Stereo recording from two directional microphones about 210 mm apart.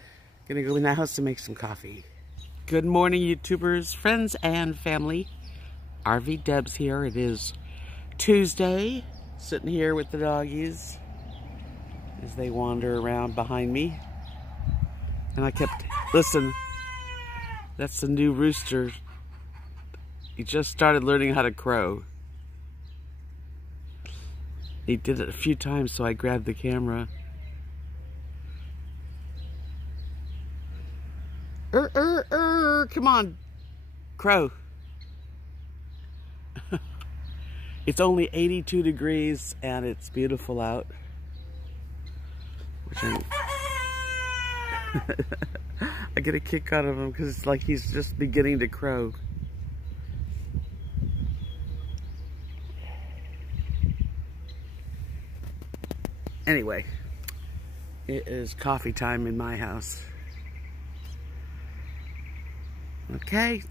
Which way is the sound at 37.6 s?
10° left (ahead or behind).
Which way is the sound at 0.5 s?
15° right (ahead or behind).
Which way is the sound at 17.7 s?
10° left (ahead or behind).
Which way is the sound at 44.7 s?
15° right (ahead or behind).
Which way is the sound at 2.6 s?
Centre (ahead or behind).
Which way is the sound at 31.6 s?
20° left (ahead or behind).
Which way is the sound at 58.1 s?
25° right (ahead or behind).